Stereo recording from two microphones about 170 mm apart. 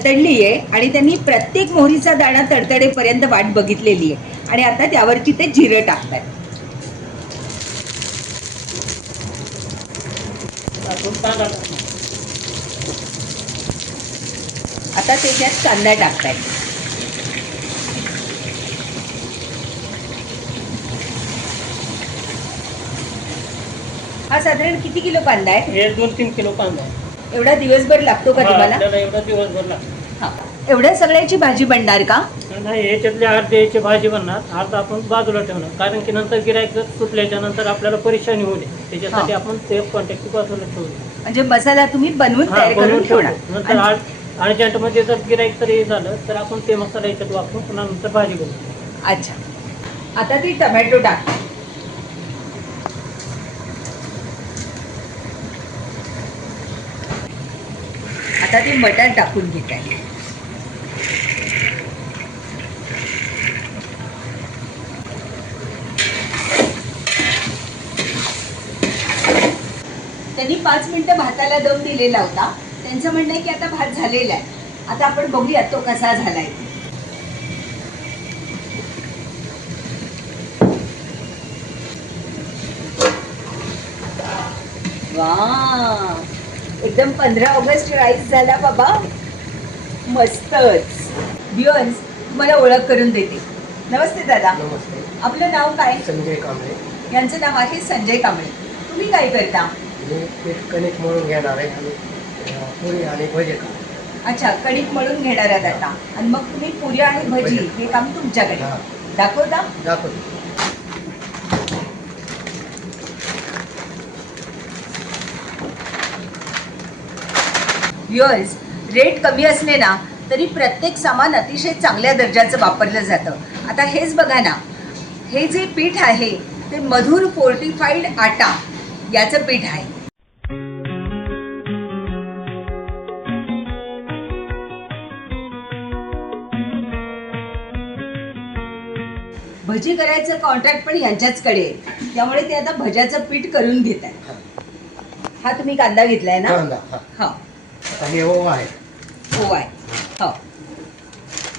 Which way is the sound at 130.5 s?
Centre (ahead or behind).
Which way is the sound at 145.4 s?
55° left (ahead or behind).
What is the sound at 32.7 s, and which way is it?
Speech, centre (ahead or behind).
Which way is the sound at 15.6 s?
40° left (ahead or behind).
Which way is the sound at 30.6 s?
25° left (ahead or behind).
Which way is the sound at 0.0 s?
45° left (ahead or behind).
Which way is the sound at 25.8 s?
75° left (ahead or behind).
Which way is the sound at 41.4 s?
25° left (ahead or behind).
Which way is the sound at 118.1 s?
Centre (ahead or behind).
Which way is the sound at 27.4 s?
35° left (ahead or behind).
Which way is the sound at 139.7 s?
20° left (ahead or behind).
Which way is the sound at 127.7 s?
Centre (ahead or behind).